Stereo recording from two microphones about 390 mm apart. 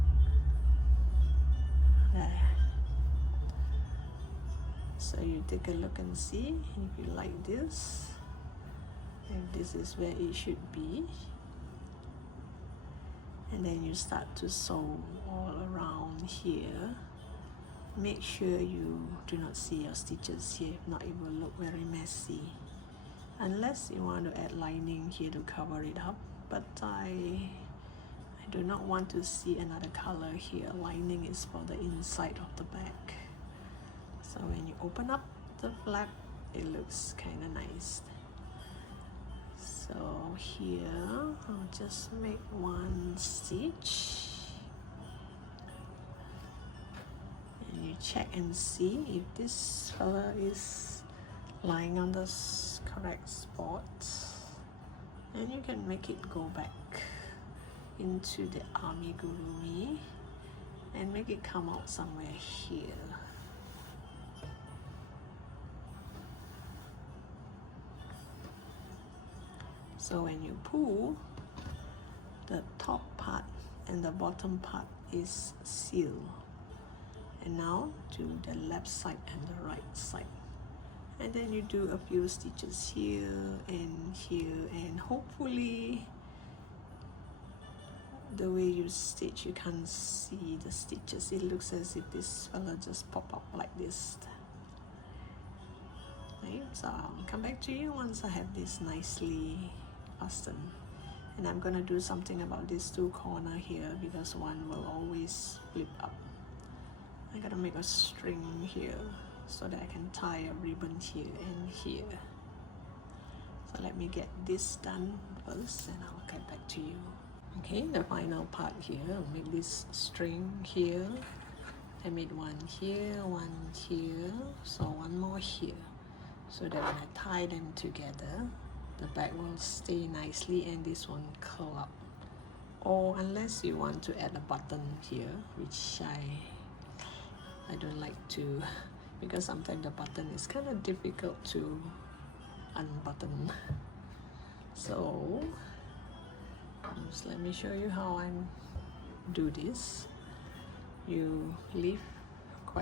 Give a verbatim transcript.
There. So you take a look and see if you like this, if this is where it should be, and then you start to sew all around here. Make sure you do not see your stitches here, if not it will look very messy, unless you want to add lining here to cover it up. But I I do not want to see another color here. Lining is for the inside of the bag. So when you open up the flap, it looks kind of nice. So here, I'll just make one stitch. And you check and see if this color is lying on the correct spot. And you can make it go back into the amigurumi and make it come out somewhere here. So when you pull, the top part and the bottom part is sealed. And now to the left side and the right side. And then you do a few stitches here and here, and hopefully the way you stitch, you can't see the stitches. It looks as if this fella just pop up like this. Right, so I'll come back to you once I have this nicely fastened. And I'm gonna do something about these two corners here, because one will always flip up. I gotta make a string here so that I can tie a ribbon here and here. So let me get this done first and I'll get back to you. Okay, the final part here, I'll make this string here. I made one here, one here, so one more here. So that when I tie them together, the bag will stay nicely and this won't curl up. Or unless you want to add a button here, which I I don't like to, because sometimes the button is kind of difficult to unbutton. So just let me show you how I do this. You leave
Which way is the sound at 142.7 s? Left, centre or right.
Centre.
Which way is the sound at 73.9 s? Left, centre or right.
Centre.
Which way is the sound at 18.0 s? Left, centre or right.
Centre.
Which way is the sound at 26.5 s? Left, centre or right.
Centre.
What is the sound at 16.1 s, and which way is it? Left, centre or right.
Speech, centre.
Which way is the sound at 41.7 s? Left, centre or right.
Centre.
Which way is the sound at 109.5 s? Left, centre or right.
Centre.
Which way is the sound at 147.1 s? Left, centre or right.
Centre.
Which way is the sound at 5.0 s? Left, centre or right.
Centre.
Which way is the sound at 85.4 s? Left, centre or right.
Centre.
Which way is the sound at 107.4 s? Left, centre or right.
Centre.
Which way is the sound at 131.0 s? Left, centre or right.
Centre.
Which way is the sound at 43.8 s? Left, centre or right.
Centre.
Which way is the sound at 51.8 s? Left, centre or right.
Centre.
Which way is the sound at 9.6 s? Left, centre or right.
Centre.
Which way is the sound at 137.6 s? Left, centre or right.
Centre.